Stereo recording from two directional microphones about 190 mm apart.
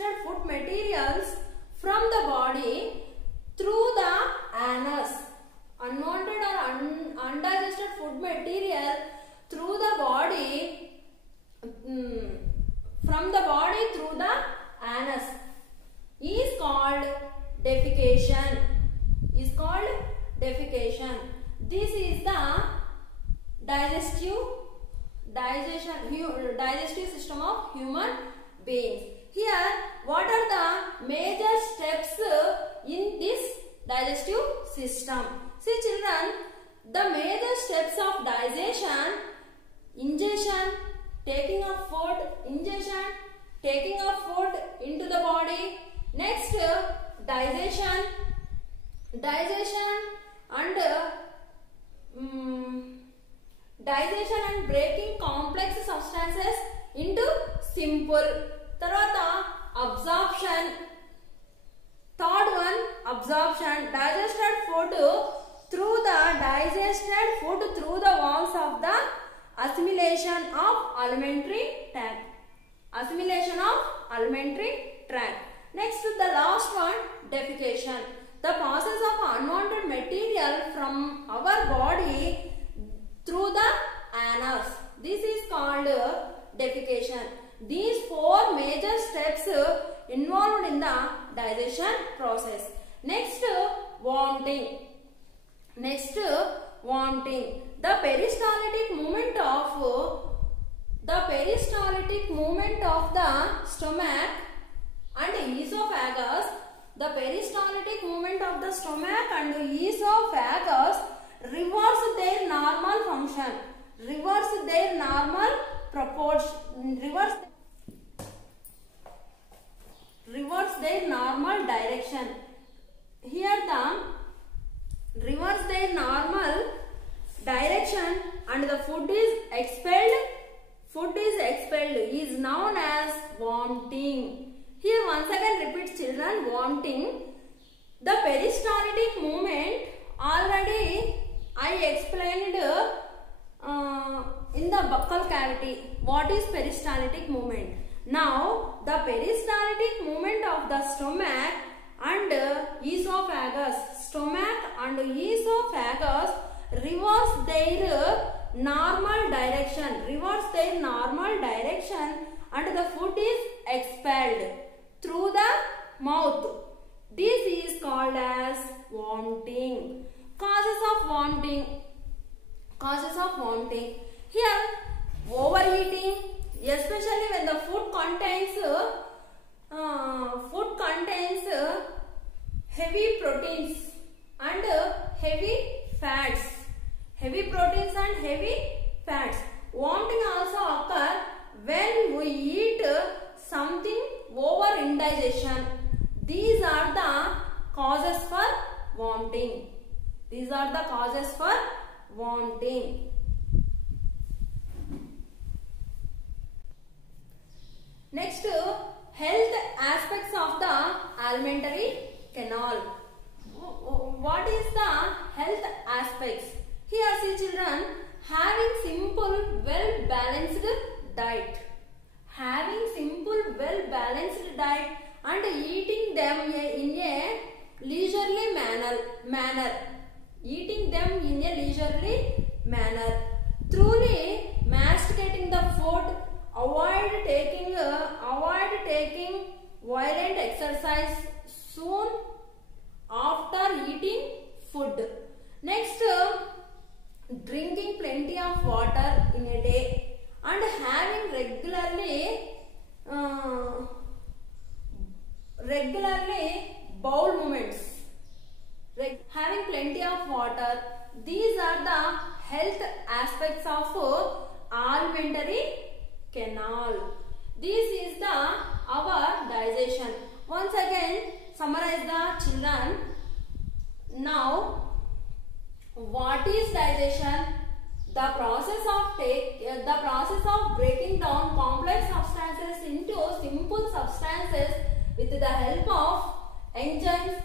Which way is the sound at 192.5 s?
10° right (ahead or behind).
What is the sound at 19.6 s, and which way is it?
A woman's voice, 15° right (ahead or behind).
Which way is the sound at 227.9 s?
25° right (ahead or behind).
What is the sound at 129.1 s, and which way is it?
A woman's voice, 10° right (ahead or behind).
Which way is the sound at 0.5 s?
15° right (ahead or behind).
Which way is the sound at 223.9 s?
20° right (ahead or behind).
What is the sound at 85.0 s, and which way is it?
A woman's voice, 20° right (ahead or behind).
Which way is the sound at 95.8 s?
10° right (ahead or behind).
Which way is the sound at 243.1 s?
25° right (ahead or behind).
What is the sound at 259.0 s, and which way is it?
A woman's voice, 20° right (ahead or behind).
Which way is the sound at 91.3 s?
20° right (ahead or behind).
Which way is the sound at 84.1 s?
20° right (ahead or behind).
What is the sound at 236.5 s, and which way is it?
A woman's voice, 20° right (ahead or behind).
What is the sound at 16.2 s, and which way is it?
A woman's voice, 25° right (ahead or behind).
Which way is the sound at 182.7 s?
20° right (ahead or behind).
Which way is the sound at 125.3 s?
10° right (ahead or behind).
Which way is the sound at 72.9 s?
5° right (ahead or behind).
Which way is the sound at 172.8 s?
15° right (ahead or behind).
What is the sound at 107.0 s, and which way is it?
A woman's voice, 25° right (ahead or behind).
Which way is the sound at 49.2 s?
20° right (ahead or behind).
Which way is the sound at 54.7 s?
25° right (ahead or behind).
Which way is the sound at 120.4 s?
5° right (ahead or behind).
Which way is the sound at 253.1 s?
15° right (ahead or behind).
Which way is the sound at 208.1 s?
15° right (ahead or behind).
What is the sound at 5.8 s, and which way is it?
A woman's voice, 20° right (ahead or behind).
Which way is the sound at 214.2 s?
20° right (ahead or behind).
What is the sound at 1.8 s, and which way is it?
A woman's voice, 20° right (ahead or behind).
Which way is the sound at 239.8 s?
20° right (ahead or behind).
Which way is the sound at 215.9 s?
20° right (ahead or behind).